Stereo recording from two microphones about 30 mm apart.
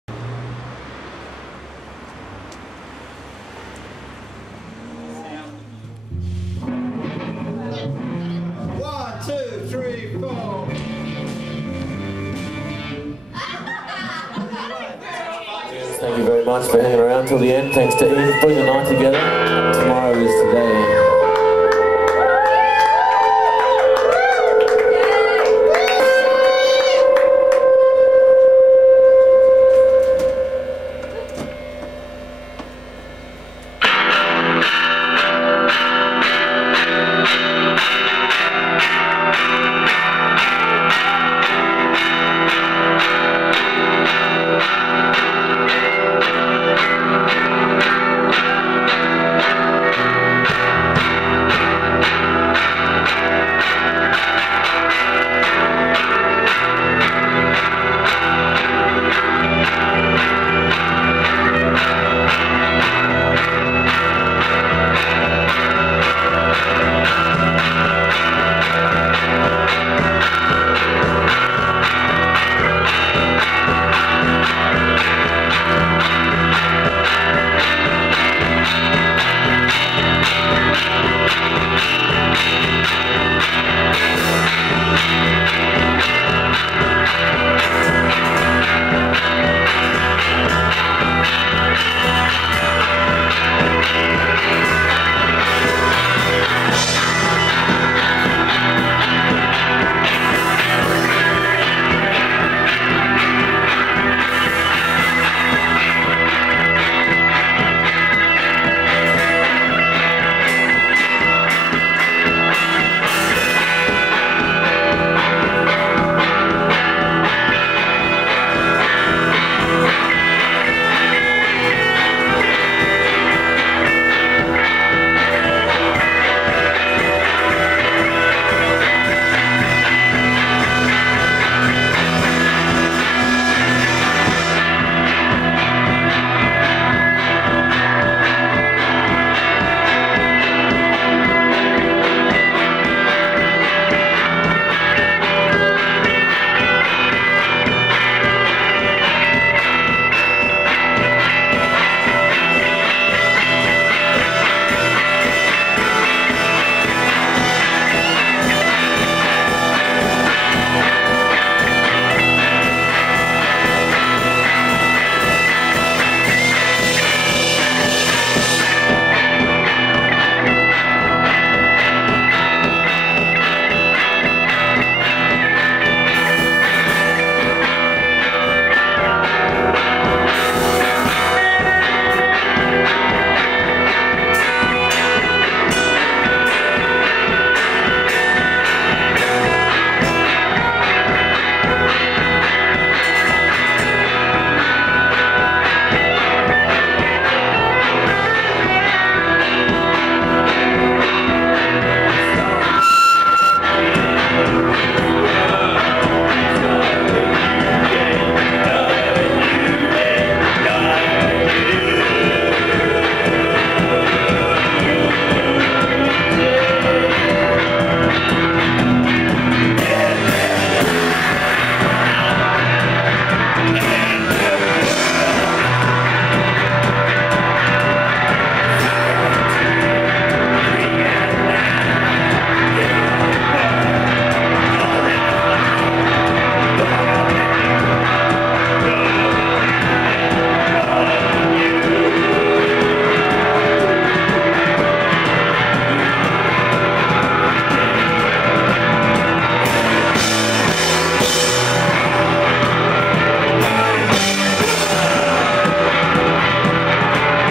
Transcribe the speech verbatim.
One, two, three, four. Thank you very much for hanging around till the end. Thanks to Ian for putting the night together. Tomorrow is today.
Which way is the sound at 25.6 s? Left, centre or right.
Left.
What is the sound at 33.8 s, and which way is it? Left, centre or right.
Music, centre.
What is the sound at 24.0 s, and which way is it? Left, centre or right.
Music, centre.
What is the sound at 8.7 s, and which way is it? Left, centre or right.
Music, centre.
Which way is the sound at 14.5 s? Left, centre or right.
Centre.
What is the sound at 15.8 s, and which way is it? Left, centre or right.
Music, centre.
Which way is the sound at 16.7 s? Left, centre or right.
Left.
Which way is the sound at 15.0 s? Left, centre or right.
Centre.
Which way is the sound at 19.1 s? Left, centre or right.
Centre.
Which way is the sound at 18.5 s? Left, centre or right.
Centre.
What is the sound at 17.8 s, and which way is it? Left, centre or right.
Speech, left.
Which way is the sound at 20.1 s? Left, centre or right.
Centre.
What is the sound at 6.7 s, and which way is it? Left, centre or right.
Music, centre.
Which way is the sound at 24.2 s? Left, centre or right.
Left.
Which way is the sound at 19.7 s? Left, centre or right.
Left.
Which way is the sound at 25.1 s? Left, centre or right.
Centre.